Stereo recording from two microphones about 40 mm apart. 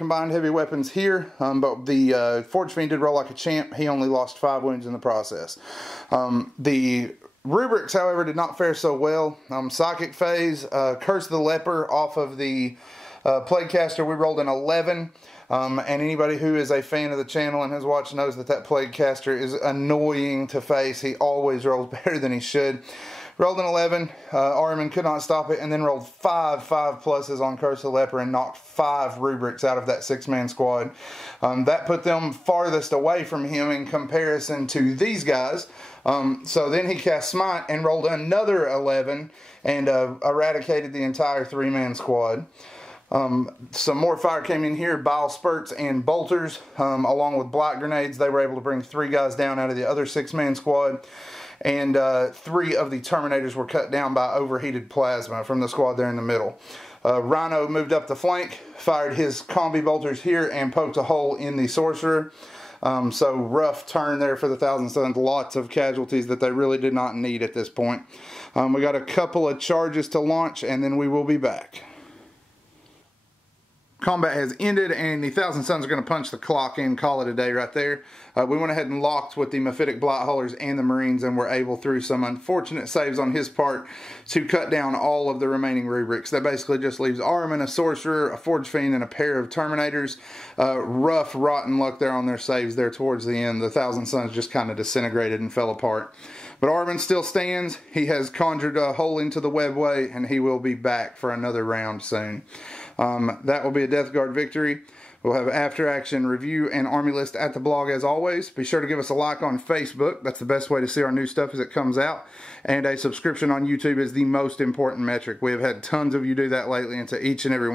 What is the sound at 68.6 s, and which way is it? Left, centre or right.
A man's voice, centre.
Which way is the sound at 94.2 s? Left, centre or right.
Centre.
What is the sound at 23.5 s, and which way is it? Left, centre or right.
Speech, centre.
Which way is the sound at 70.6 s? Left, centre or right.
Centre.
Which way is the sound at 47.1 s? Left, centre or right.
Centre.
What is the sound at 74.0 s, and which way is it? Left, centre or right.
Speech, centre.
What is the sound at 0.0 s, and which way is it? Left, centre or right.
Speech, centre.